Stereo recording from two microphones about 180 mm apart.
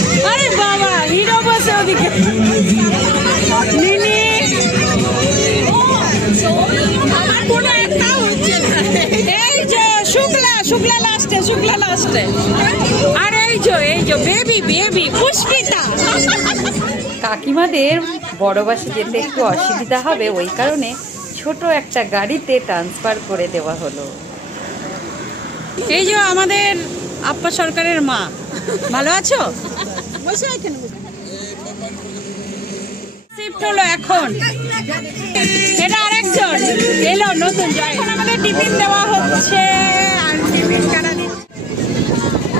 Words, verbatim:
আরে বাবা হিরো বসে ওদিকে মিনি আমার কোনো একটা হচ্ছে না এই যে শুক্লা শুক্লা লাস্টে শুক্লা লাস্টে আর এই যে এই যে বেবি বেবি পুষ্পিতা কাকিমাদের বড় বাসে যেতে একটু অসুবিধা হবে ওই কারণে ছোট একটা গাড়িতে ট্রান্সফার করে দেওয়া হলো। এই যে আমাদের আপ্পা সরকারের মা ভালো আছো শিফট হলো এখন এটা আরেকজন এলো নতুন এখন আমাদের টিফিন দেওয়া হচ্ছে আর টিফিন কাটা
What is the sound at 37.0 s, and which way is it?
Speech, centre (ahead or behind).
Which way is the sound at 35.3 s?
45° right (ahead or behind).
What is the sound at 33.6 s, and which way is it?
Speech, centre (ahead or behind).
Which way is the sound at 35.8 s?
Centre (ahead or behind).